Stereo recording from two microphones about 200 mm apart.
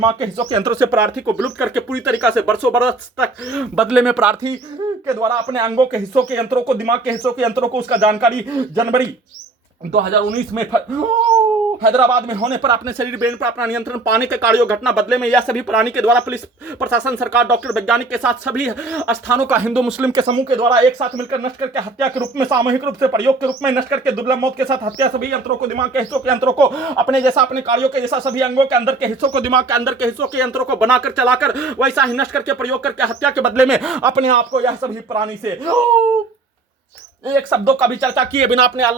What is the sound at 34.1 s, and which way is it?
A man's voice, 30° right (ahead or behind).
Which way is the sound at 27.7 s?
20° right (ahead or behind).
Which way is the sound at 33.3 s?
5° right (ahead or behind).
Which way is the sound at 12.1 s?
20° right (ahead or behind).